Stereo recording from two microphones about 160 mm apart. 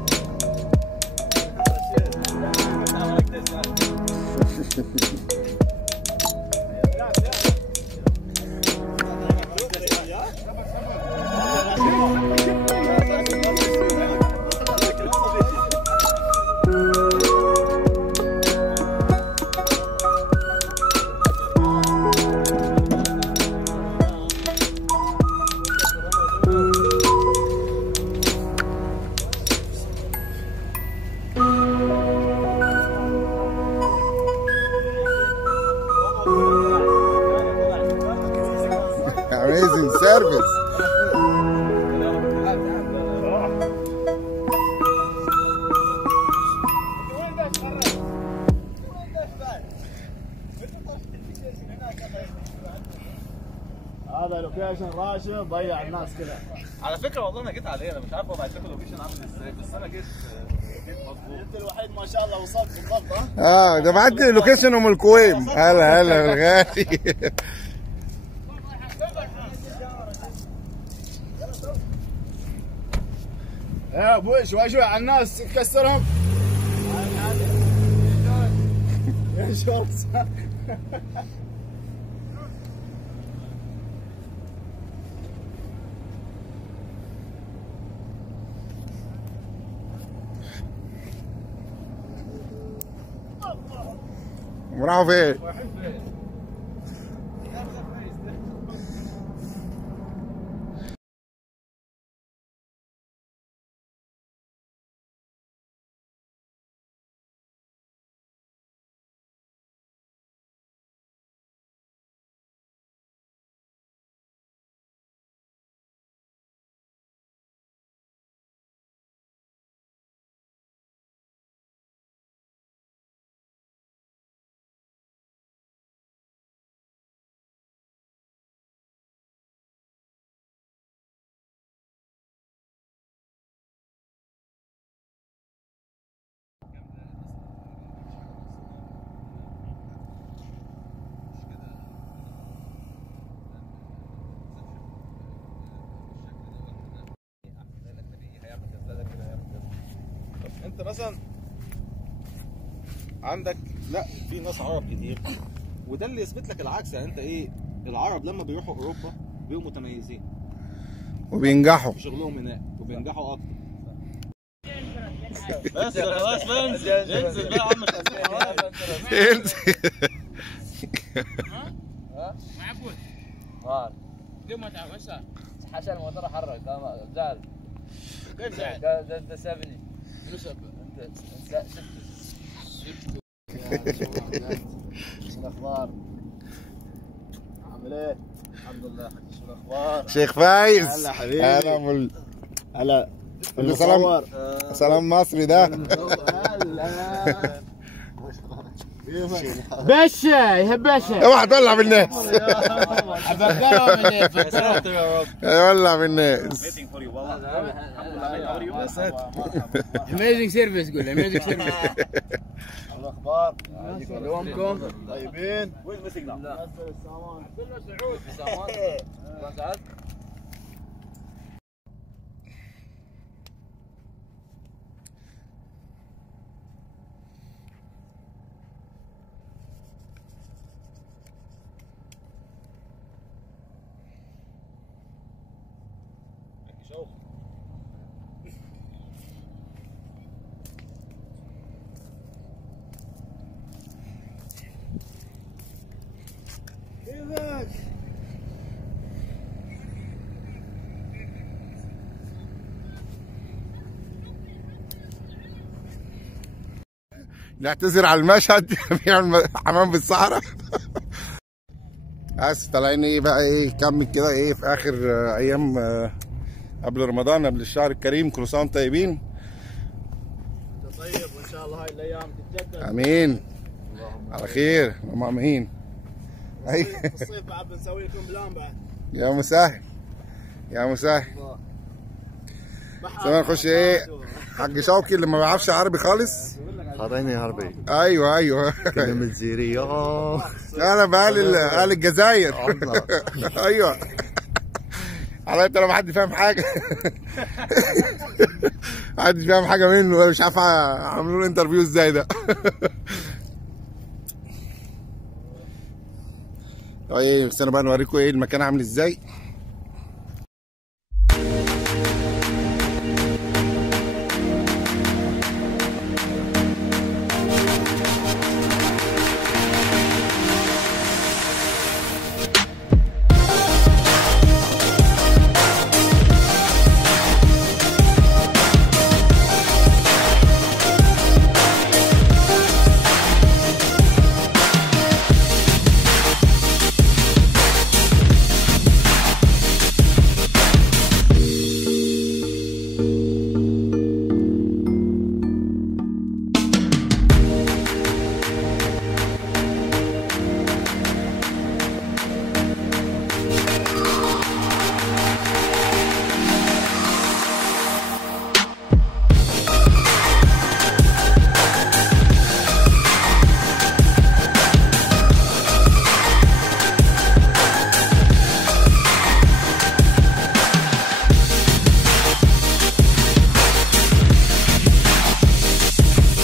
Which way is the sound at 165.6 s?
10° right (ahead or behind).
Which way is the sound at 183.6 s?
5° right (ahead or behind).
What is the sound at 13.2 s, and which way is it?
Music, centre (ahead or behind).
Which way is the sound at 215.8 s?
20° left (ahead or behind).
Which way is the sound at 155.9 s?
60° right (ahead or behind).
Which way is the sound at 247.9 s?
60° right (ahead or behind).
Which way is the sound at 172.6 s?
60° right (ahead or behind).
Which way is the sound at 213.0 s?
10° right (ahead or behind).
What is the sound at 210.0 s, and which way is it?
A man's voice, 90° left.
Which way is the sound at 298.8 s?
5° left (ahead or behind).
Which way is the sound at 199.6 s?
20° right (ahead or behind).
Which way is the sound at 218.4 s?
20° left (ahead or behind).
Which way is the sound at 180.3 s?
25° right (ahead or behind).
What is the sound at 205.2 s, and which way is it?
Speech, 10° left (ahead or behind).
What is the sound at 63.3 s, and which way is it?
Speech, 30° left (ahead or behind).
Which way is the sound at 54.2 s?
45° right (ahead or behind).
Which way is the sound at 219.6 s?
25° left (ahead or behind).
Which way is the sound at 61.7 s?
60° right (ahead or behind).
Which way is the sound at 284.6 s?
20° right (ahead or behind).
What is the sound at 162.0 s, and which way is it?
Speech, 55° right (ahead or behind).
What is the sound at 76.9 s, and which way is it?
Vehicle, 10° left (ahead or behind).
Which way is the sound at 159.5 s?
55° right (ahead or behind).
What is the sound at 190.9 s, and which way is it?
Speech, 10° right (ahead or behind).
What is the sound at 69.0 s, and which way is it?
Vehicle, 55° left (ahead or behind).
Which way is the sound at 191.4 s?
60° left (ahead or behind).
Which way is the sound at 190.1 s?
5° left (ahead or behind).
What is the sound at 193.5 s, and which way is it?
Speech, 50° left (ahead or behind).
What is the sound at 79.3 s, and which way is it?
Speech, 55° left (ahead or behind).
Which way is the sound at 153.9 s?
30° right (ahead or behind).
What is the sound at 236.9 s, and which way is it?
Speech, 50° right (ahead or behind).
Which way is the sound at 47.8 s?
Centre (ahead or behind).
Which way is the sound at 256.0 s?
65° right (ahead or behind).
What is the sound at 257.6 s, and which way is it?
Speech, 10° right (ahead or behind).